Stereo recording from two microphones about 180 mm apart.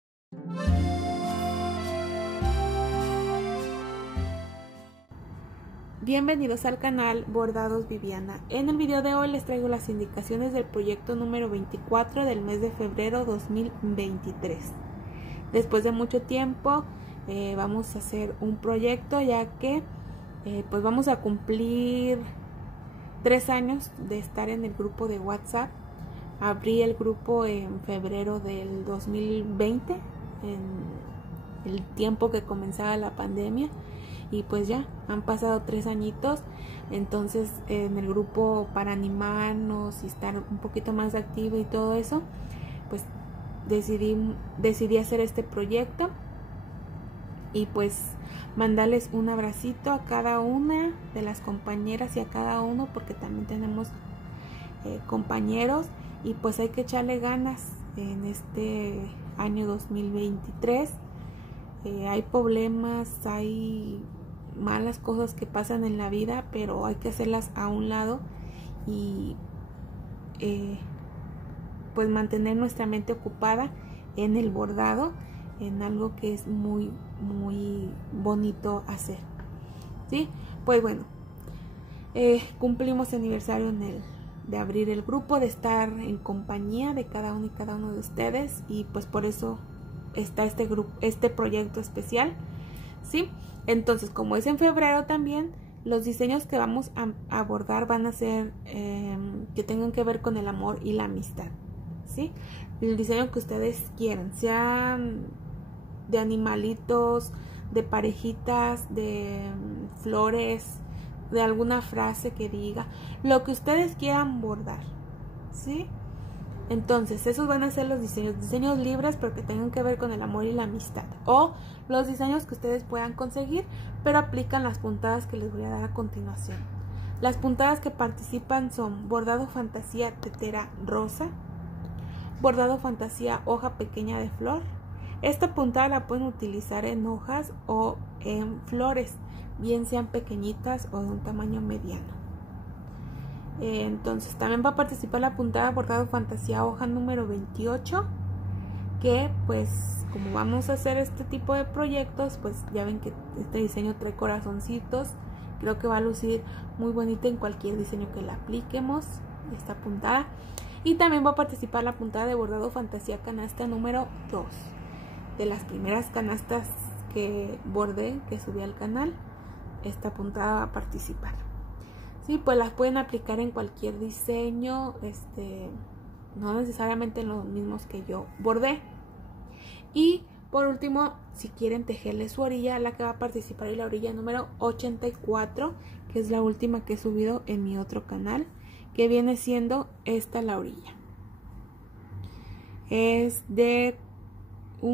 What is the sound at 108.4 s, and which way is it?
Speech, 30° right (ahead or behind).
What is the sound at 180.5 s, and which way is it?
A woman's voice, 55° right (ahead or behind).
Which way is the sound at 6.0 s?
40° right (ahead or behind).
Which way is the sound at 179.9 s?
40° right (ahead or behind).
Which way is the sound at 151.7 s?
30° right (ahead or behind).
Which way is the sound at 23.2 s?
35° right (ahead or behind).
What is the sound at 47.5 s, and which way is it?
A woman's voice, 35° right (ahead or behind).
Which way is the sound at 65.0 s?
40° right (ahead or behind).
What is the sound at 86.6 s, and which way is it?
A woman's voice, 35° right (ahead or behind).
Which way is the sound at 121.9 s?
25° right (ahead or behind).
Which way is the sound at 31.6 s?
35° right (ahead or behind).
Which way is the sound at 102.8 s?
30° right (ahead or behind).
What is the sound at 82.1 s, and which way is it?
A woman's voice, 30° right (ahead or behind).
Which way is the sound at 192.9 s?
40° right (ahead or behind).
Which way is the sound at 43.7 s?
35° right (ahead or behind).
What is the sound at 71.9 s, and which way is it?
A woman's voice, 45° right (ahead or behind).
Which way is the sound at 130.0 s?
30° right (ahead or behind).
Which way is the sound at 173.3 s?
30° right (ahead or behind).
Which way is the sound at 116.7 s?
40° right (ahead or behind).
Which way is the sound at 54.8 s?
35° right (ahead or behind).